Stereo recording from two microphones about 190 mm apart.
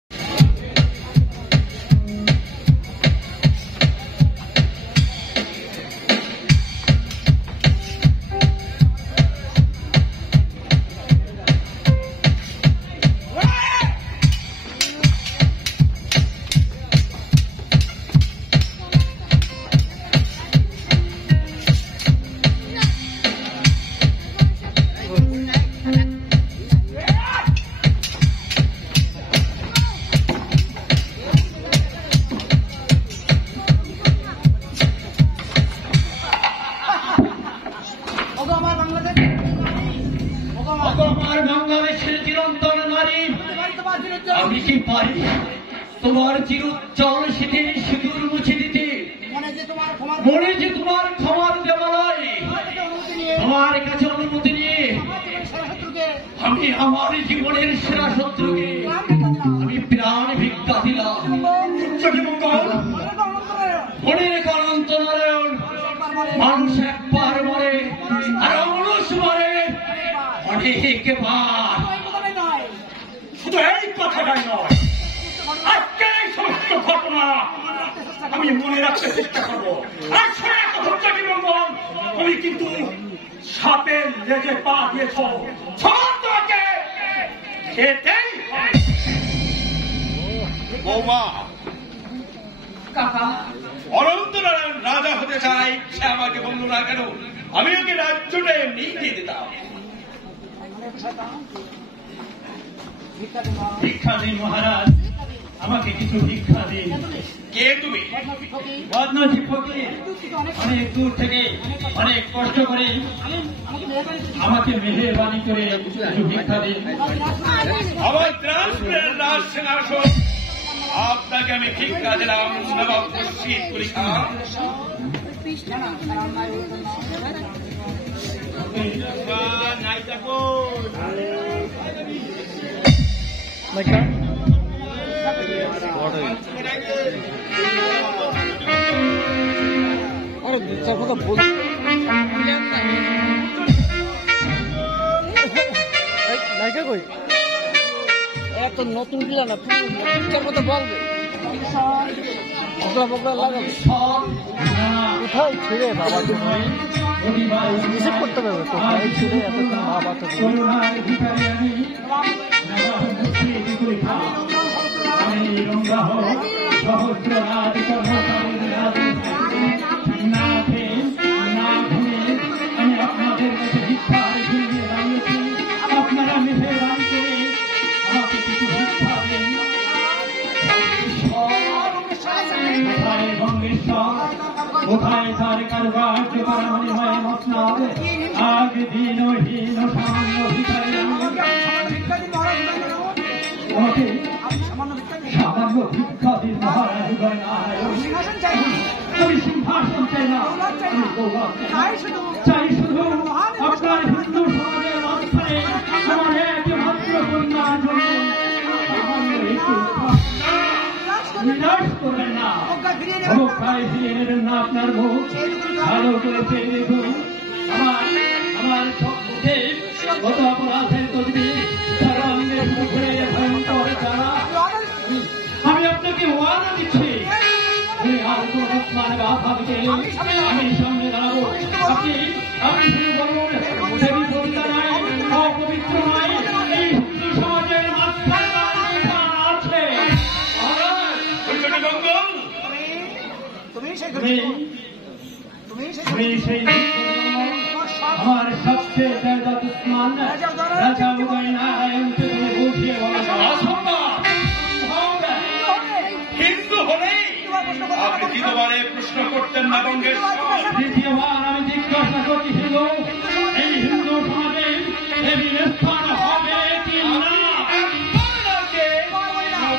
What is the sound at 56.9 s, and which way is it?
Speech, 60° right (ahead or behind).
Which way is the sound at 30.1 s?
60° right (ahead or behind).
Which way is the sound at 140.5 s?
30° left (ahead or behind).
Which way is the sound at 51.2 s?
60° right (ahead or behind).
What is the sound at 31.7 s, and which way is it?
Music, centre (ahead or behind).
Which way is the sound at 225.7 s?
60° right (ahead or behind).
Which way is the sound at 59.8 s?
60° right (ahead or behind).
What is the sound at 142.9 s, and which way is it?
Music, 55° right (ahead or behind).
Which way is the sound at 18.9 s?
60° right (ahead or behind).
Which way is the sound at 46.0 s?
55° right (ahead or behind).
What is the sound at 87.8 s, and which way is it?
Music, 65° right (ahead or behind).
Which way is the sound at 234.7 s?
60° right (ahead or behind).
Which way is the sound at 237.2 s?
60° right (ahead or behind).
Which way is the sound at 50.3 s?
55° right (ahead or behind).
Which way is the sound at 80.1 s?
65° right (ahead or behind).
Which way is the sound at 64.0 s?
60° right (ahead or behind).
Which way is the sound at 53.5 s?
60° right (ahead or behind).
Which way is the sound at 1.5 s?
55° right (ahead or behind).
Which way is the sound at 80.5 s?
65° right (ahead or behind).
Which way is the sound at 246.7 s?
60° right (ahead or behind).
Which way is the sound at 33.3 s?
60° right (ahead or behind).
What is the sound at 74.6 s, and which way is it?
Music, 65° right (ahead or behind).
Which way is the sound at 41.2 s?
60° right (ahead or behind).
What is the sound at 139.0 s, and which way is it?
Music, 55° right (ahead or behind).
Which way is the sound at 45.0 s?
60° right (ahead or behind).